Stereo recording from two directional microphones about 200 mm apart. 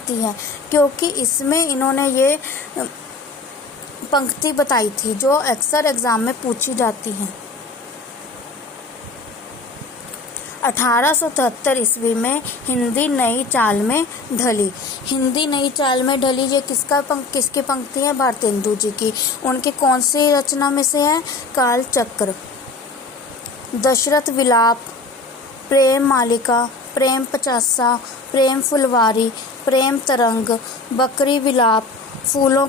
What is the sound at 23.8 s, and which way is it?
A woman's voice, 15° left (ahead or behind).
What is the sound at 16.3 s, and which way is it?
Speech, 15° left (ahead or behind).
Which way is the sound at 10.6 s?
15° left (ahead or behind).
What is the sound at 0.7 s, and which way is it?
A woman's voice, 15° left (ahead or behind).